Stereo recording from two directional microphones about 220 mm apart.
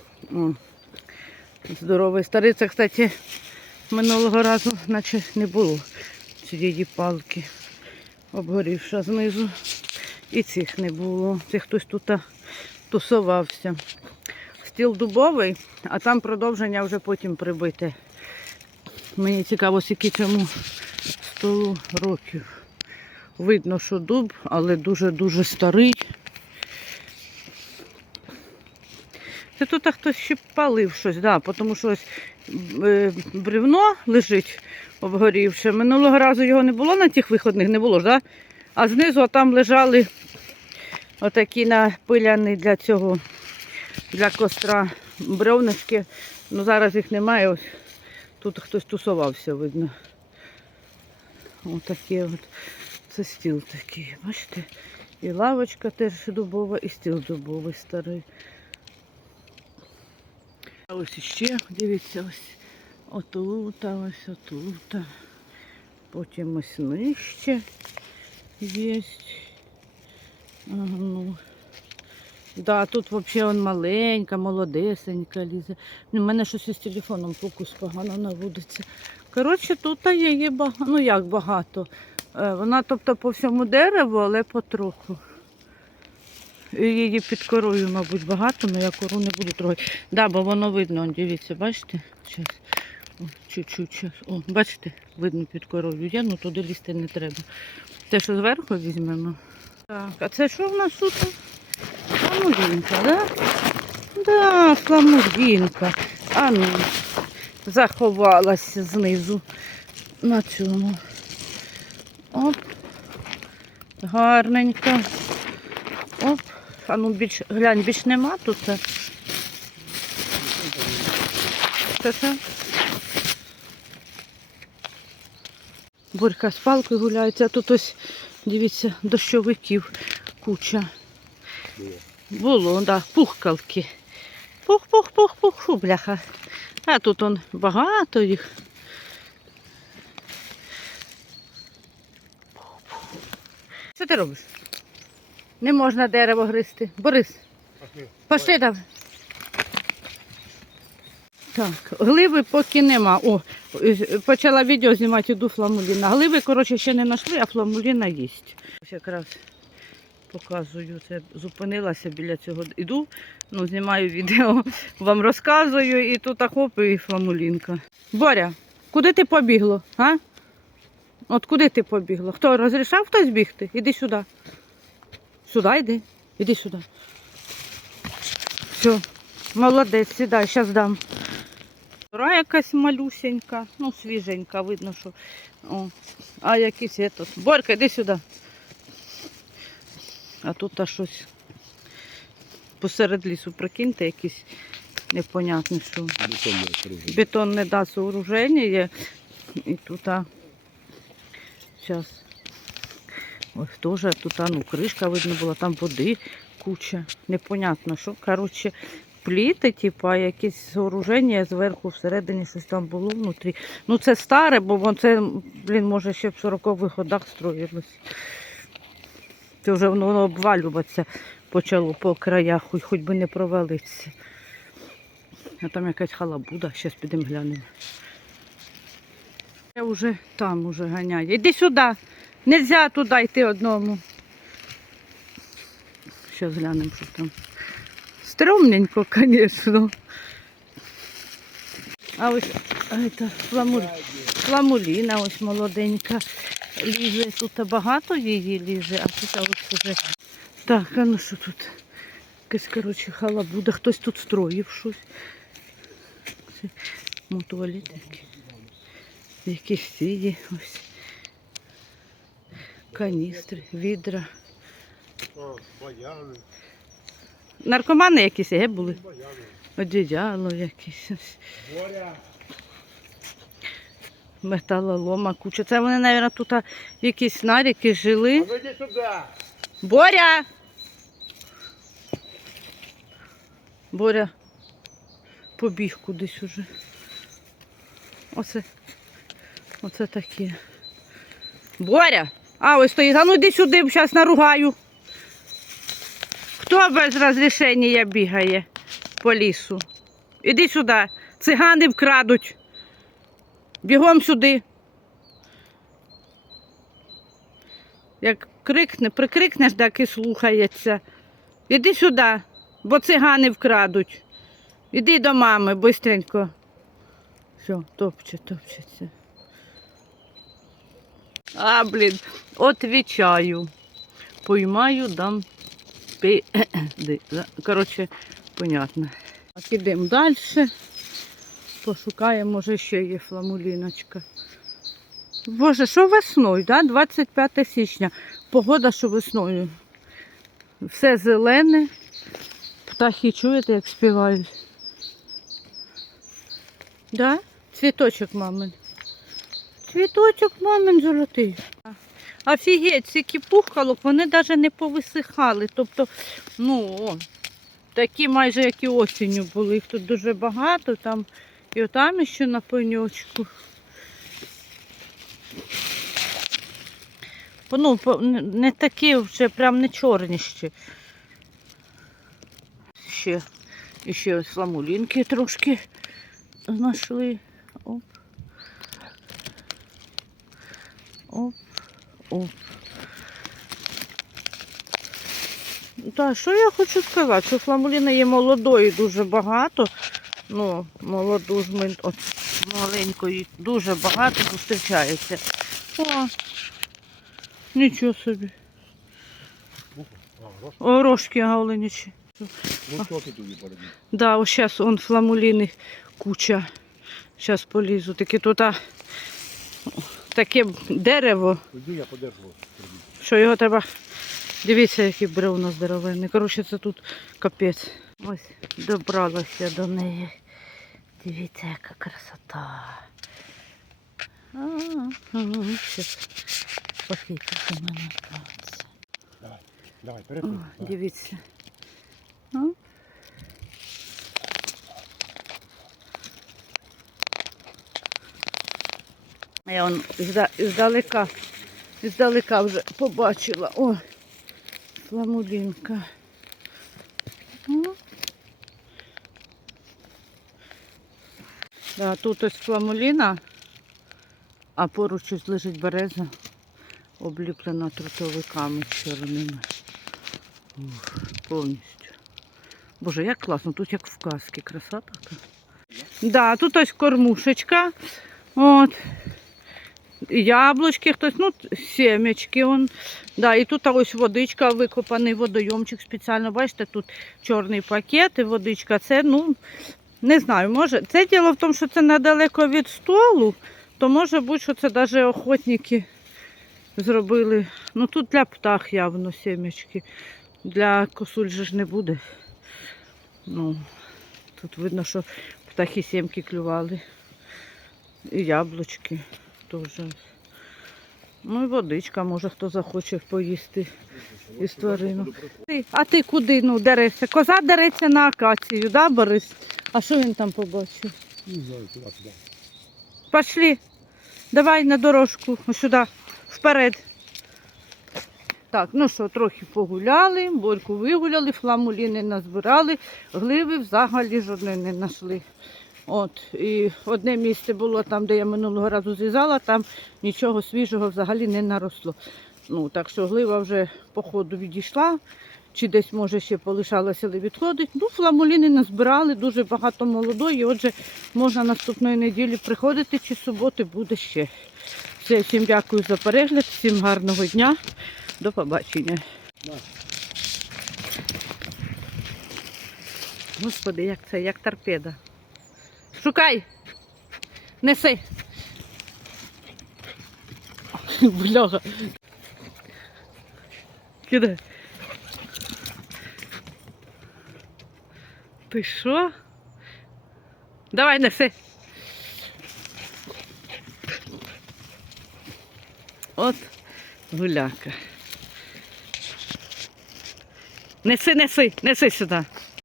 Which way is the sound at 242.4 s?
45° left (ahead or behind).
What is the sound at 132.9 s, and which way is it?
Speech, centre (ahead or behind).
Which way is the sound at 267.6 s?
5° right (ahead or behind).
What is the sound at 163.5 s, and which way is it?
Speech, 10° right (ahead or behind).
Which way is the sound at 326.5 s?
15° right (ahead or behind).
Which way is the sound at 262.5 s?
Centre (ahead or behind).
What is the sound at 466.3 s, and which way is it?
Speech, 10° right (ahead or behind).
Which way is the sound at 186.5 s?
10° right (ahead or behind).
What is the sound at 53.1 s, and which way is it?
Speech, 10° right (ahead or behind).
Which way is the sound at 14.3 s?
5° right (ahead or behind).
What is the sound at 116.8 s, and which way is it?
Speech, 5° right (ahead or behind).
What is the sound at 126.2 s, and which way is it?
Speech, 15° right (ahead or behind).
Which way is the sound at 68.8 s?
20° right (ahead or behind).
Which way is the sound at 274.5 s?
Centre (ahead or behind).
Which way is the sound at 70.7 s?
20° right (ahead or behind).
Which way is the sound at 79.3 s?
15° right (ahead or behind).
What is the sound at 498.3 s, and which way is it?
Speech, centre (ahead or behind).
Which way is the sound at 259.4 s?
Centre (ahead or behind).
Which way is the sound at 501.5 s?
Centre (ahead or behind).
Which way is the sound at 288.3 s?
5° right (ahead or behind).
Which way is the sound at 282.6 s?
30° left (ahead or behind).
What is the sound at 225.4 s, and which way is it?
Speech, 5° left (ahead or behind).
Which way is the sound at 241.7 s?
45° left (ahead or behind).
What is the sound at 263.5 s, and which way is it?
Speech, 5° left (ahead or behind).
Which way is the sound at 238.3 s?
15° right (ahead or behind).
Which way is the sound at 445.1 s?
10° right (ahead or behind).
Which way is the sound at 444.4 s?
50° left (ahead or behind).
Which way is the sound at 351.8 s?
Centre (ahead or behind).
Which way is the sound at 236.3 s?
10° right (ahead or behind).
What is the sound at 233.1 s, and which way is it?
Speech, 5° right (ahead or behind).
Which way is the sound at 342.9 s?
20° left (ahead or behind).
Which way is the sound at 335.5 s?
Centre (ahead or behind).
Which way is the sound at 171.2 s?
15° right (ahead or behind).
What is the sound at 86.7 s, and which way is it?
Speech, centre (ahead or behind).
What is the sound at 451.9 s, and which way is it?
Speech, 20° right (ahead or behind).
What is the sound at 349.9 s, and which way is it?
Speech, 15° right (ahead or behind).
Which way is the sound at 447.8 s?
40° left (ahead or behind).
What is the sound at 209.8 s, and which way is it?
Speech, 5° left (ahead or behind).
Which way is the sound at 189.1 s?
15° right (ahead or behind).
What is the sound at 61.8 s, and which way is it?
Speech, 5° left (ahead or behind).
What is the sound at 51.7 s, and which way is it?
Speech, 5° right (ahead or behind).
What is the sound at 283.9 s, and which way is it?
Speech, centre (ahead or behind).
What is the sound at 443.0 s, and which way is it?
Speech, 15° right (ahead or behind).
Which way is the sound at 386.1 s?
5° left (ahead or behind).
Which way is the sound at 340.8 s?
10° right (ahead or behind).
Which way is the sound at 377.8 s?
10° right (ahead or behind).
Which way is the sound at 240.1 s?
10° right (ahead or behind).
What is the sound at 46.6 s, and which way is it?
Speech, 5° right (ahead or behind).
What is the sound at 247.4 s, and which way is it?
Speech, 5° right (ahead or behind).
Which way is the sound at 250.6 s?
10° right (ahead or behind).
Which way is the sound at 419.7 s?
Centre (ahead or behind).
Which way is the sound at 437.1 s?
65° left (ahead or behind).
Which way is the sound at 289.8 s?
5° right (ahead or behind).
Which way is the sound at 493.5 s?
Centre (ahead or behind).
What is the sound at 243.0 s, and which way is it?
Speech, 10° left (ahead or behind).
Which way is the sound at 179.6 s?
Centre (ahead or behind).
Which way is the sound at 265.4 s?
Centre (ahead or behind).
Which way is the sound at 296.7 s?
Centre (ahead or behind).